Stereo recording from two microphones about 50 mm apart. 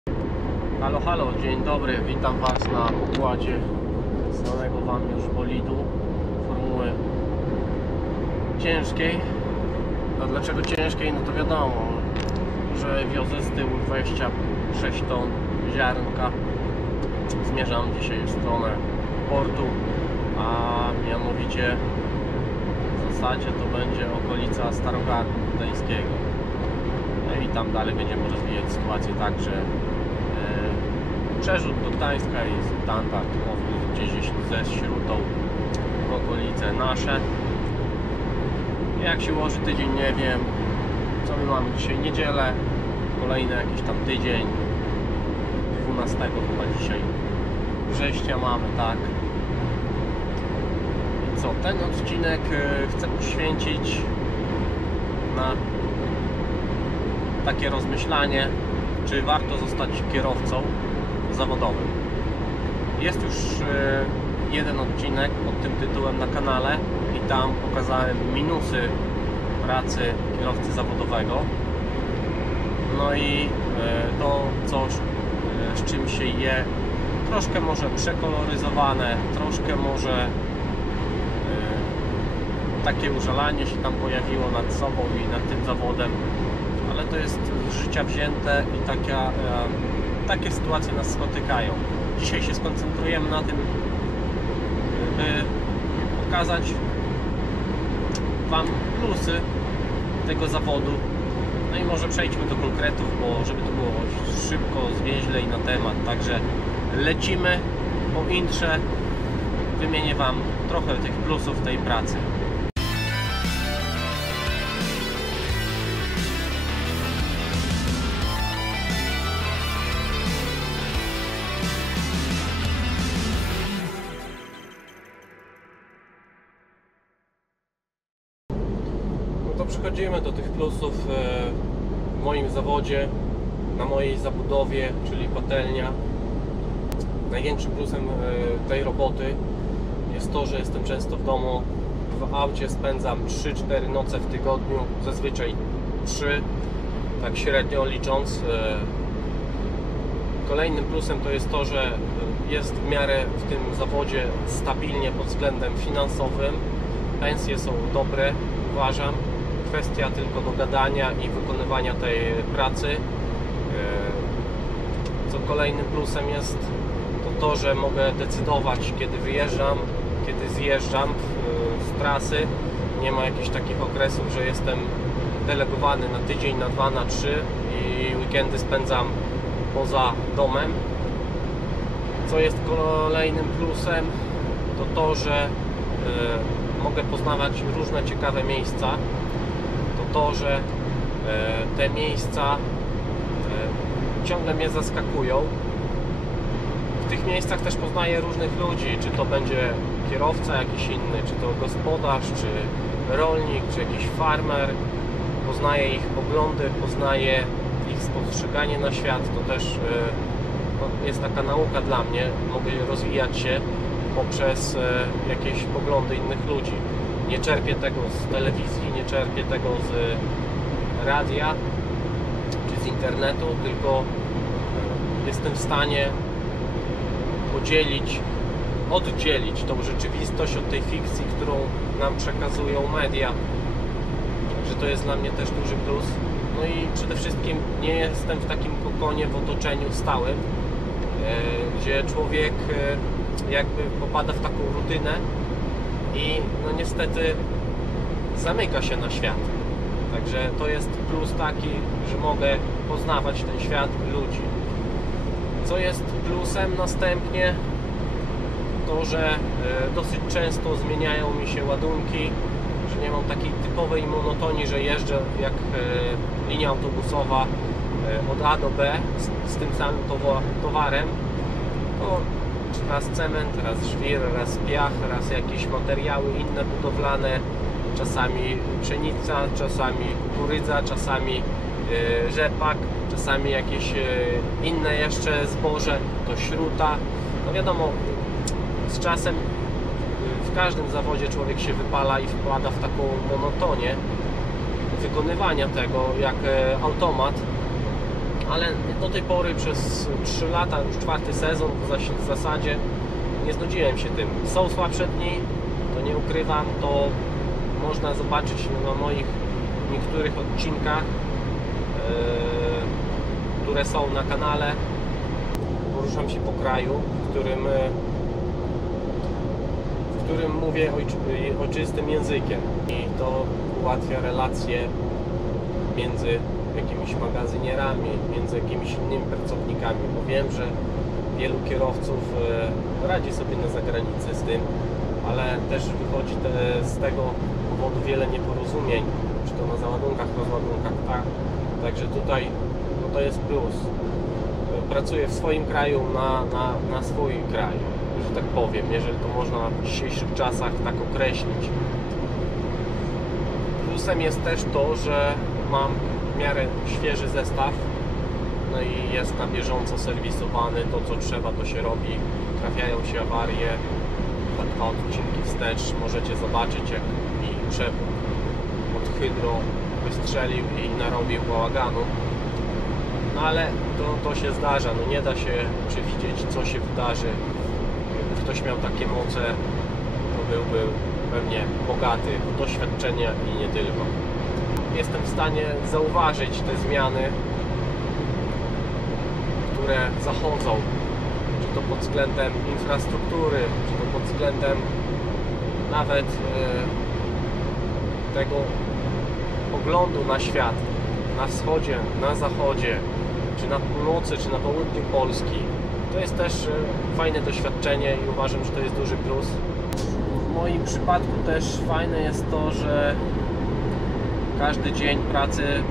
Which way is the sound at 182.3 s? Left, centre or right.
Left.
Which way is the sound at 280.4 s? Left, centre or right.
Left.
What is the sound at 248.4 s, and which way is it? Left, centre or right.
Speech, centre.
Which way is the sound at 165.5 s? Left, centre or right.
Centre.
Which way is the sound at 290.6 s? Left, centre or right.
Left.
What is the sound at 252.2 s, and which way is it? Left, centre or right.
Speech, left.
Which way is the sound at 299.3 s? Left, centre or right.
Centre.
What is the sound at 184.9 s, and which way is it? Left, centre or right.
Speech, centre.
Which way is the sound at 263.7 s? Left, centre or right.
Centre.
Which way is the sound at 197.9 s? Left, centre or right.
Left.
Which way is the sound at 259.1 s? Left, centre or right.
Left.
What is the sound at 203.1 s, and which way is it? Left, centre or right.
Speech, left.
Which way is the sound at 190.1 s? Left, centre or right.
Left.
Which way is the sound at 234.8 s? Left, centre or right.
Centre.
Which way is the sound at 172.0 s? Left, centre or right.
Left.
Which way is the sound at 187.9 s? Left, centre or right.
Centre.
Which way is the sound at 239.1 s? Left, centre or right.
Centre.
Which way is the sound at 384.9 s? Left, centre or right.
Left.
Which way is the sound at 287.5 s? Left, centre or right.
Left.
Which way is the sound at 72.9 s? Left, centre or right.
Left.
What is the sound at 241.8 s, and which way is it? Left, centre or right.
Speech, centre.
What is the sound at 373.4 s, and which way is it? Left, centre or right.
Speech, left.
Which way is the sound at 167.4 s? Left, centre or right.
Centre.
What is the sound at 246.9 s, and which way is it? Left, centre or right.
Speech, centre.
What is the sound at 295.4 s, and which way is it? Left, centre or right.
Speech, left.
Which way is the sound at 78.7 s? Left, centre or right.
Left.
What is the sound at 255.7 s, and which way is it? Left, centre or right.
Speech, centre.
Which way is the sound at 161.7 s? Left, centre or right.
Left.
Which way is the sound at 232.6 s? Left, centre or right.
Left.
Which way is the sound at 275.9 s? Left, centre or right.
Left.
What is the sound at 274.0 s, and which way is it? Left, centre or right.
Speech, left.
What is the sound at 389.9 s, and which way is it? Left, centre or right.
Speech, left.